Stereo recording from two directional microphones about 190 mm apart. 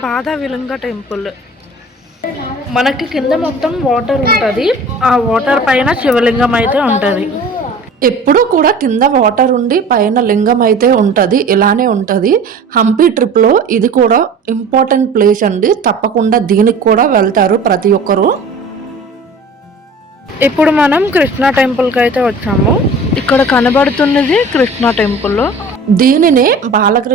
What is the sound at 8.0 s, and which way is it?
A woman's voice, 45° right (ahead or behind).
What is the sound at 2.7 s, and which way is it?
A woman's voice, centre (ahead or behind).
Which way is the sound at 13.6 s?
45° right (ahead or behind).